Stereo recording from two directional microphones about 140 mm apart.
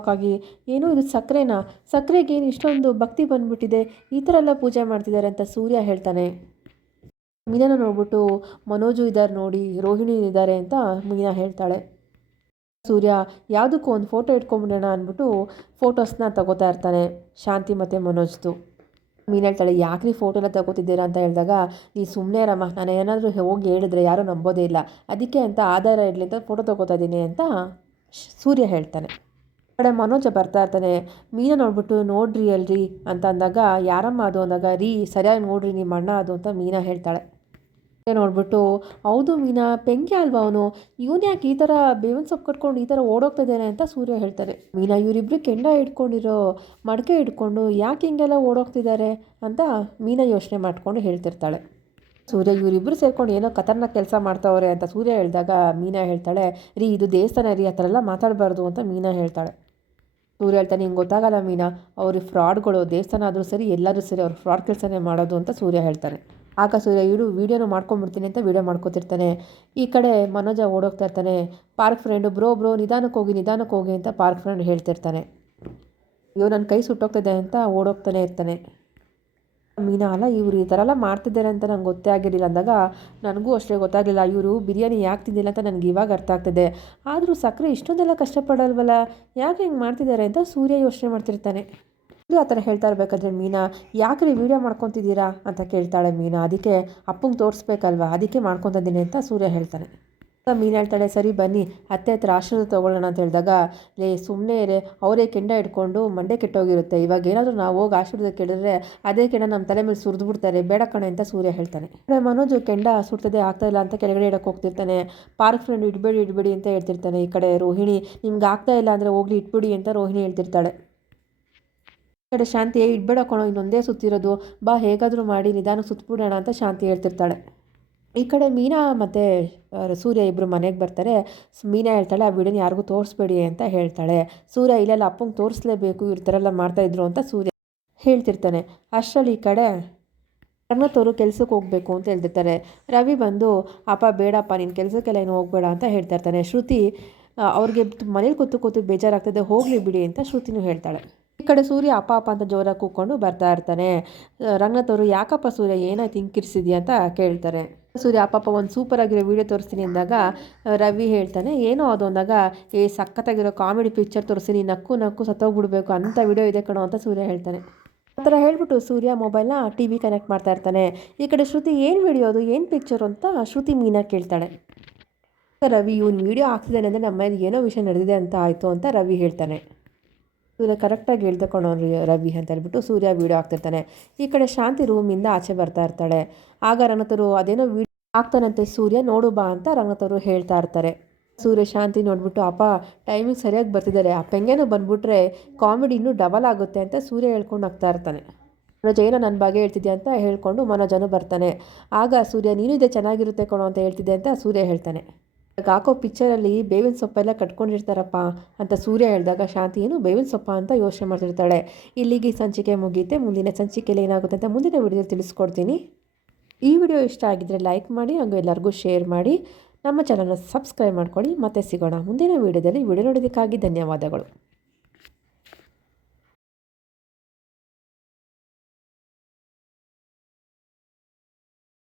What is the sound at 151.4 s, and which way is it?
A woman's voice, 35° right (ahead or behind).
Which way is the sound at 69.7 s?
35° right (ahead or behind).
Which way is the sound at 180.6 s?
35° right (ahead or behind).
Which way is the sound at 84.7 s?
45° right (ahead or behind).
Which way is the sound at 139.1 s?
45° right (ahead or behind).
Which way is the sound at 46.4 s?
40° right (ahead or behind).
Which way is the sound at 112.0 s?
30° right (ahead or behind).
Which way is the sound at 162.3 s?
45° right (ahead or behind).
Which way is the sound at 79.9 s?
35° right (ahead or behind).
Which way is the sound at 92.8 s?
35° right (ahead or behind).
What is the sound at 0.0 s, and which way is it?
A woman's voice, 45° right (ahead or behind).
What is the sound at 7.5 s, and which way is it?
A woman's voice, 35° right (ahead or behind).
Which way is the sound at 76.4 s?
30° right (ahead or behind).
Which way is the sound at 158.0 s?
35° right (ahead or behind).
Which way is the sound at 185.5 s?
45° right (ahead or behind).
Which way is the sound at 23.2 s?
30° right (ahead or behind).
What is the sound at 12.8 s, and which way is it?
A woman's voice, 40° right (ahead or behind).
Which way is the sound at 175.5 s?
35° right (ahead or behind).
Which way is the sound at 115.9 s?
40° right (ahead or behind).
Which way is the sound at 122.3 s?
40° right (ahead or behind).